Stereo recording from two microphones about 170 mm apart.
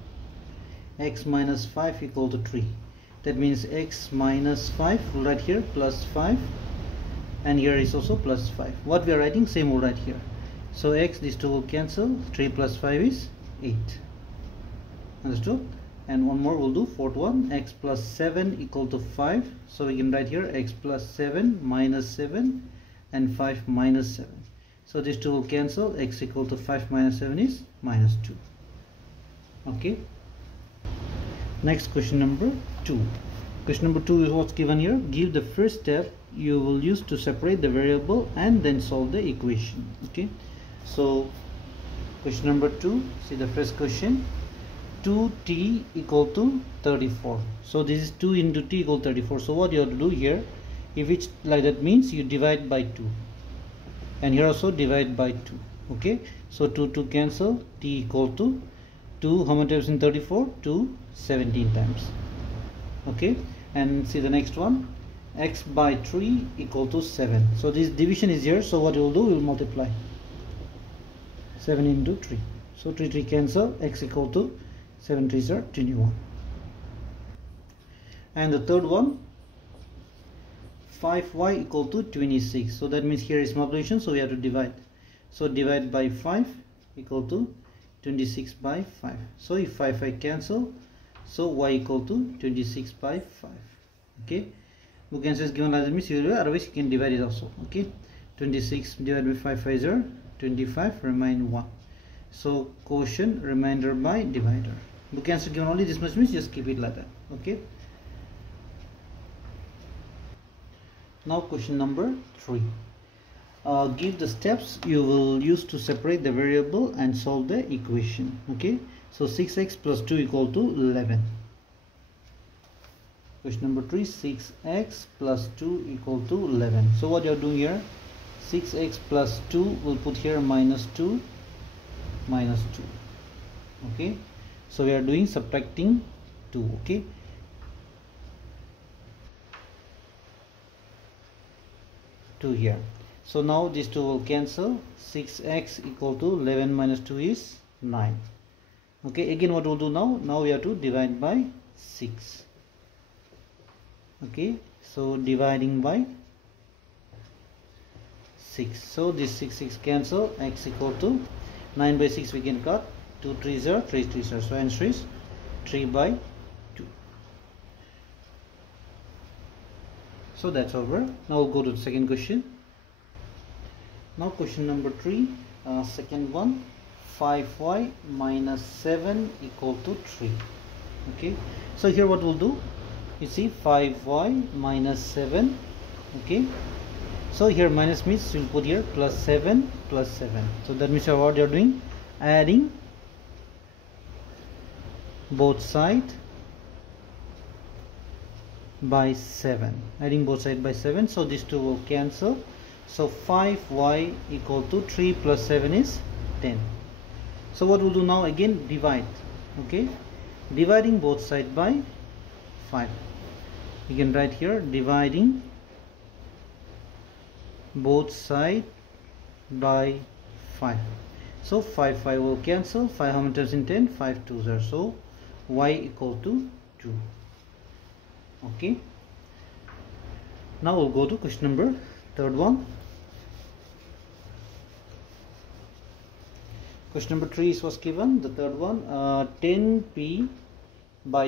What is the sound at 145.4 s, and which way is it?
Speech, 45° left (ahead or behind).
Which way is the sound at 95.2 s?
65° left (ahead or behind).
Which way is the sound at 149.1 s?
50° left (ahead or behind).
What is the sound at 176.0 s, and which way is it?
Speech, 45° left (ahead or behind).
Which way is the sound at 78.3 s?
50° left (ahead or behind).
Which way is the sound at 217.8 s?
60° left (ahead or behind).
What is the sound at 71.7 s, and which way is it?
Speech, 50° left (ahead or behind).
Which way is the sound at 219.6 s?
60° left (ahead or behind).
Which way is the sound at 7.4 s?
50° left (ahead or behind).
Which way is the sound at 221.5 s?
60° left (ahead or behind).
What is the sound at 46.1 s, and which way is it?
Speech, 25° left (ahead or behind).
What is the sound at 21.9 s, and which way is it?
Speech, 60° left (ahead or behind).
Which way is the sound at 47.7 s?
45° left (ahead or behind).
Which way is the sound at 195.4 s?
50° left (ahead or behind).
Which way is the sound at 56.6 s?
50° left (ahead or behind).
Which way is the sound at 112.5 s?
30° left (ahead or behind).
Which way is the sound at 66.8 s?
45° left (ahead or behind).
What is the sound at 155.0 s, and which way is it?
Speech, 50° left (ahead or behind).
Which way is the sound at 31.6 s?
55° left (ahead or behind).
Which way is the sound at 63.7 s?
45° left (ahead or behind).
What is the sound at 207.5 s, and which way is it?
A man's voice, 65° left (ahead or behind).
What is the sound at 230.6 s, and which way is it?
Speech, 50° left (ahead or behind).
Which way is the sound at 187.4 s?
45° left (ahead or behind).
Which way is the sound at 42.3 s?
35° left (ahead or behind).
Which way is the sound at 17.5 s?
55° left (ahead or behind).